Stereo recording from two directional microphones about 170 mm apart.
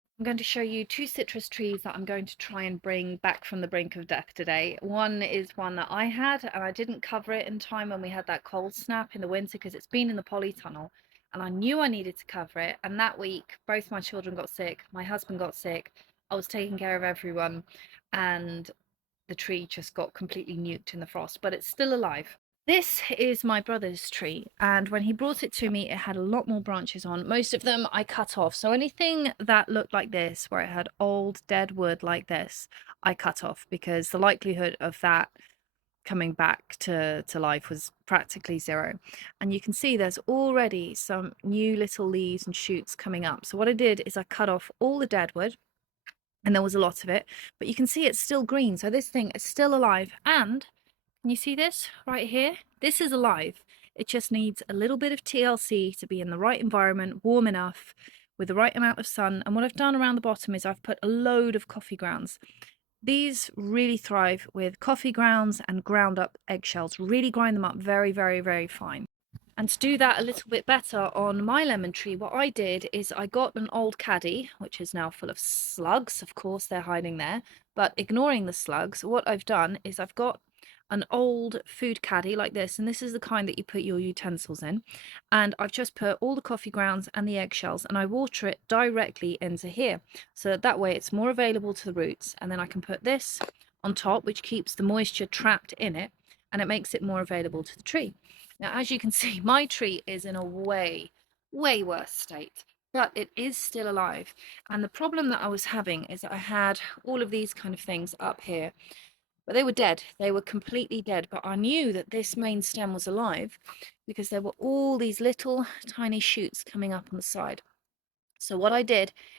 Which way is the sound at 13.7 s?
5° right (ahead or behind).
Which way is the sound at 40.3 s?
40° right (ahead or behind).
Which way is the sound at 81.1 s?
30° right (ahead or behind).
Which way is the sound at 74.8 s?
10° right (ahead or behind).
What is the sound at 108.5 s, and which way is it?
Speech, 10° right (ahead or behind).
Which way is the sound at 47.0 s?
15° right (ahead or behind).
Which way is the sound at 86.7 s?
5° right (ahead or behind).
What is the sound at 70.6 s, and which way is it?
Speech, 15° right (ahead or behind).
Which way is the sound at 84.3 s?
10° right (ahead or behind).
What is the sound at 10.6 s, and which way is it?
Speech, 5° right (ahead or behind).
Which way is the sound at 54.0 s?
15° right (ahead or behind).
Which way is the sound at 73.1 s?
10° right (ahead or behind).